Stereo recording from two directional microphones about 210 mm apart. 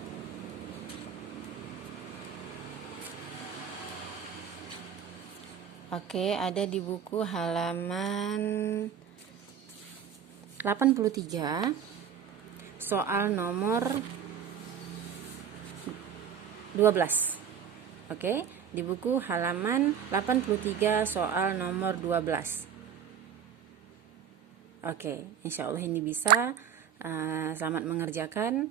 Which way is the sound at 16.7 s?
10° right (ahead or behind).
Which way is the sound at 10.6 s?
10° right (ahead or behind).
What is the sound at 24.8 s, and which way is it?
A woman's voice, 10° right (ahead or behind).